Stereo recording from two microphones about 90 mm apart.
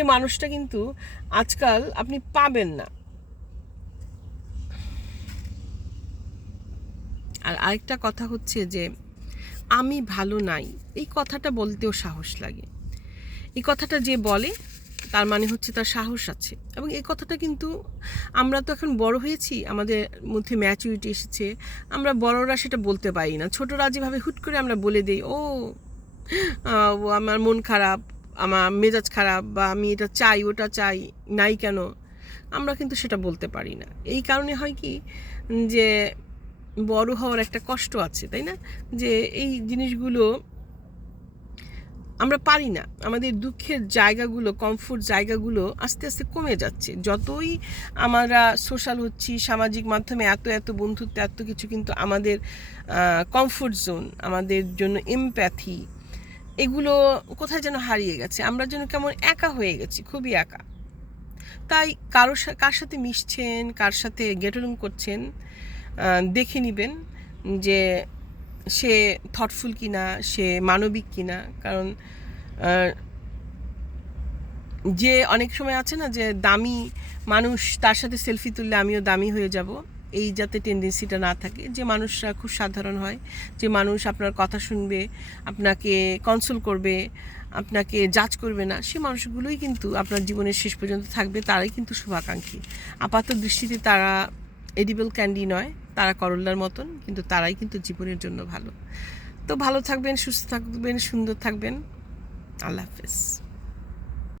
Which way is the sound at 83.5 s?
25° right (ahead or behind).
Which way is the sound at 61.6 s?
25° right (ahead or behind).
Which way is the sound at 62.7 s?
25° right (ahead or behind).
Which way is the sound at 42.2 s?
30° right (ahead or behind).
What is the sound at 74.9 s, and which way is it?
Speech, 30° right (ahead or behind).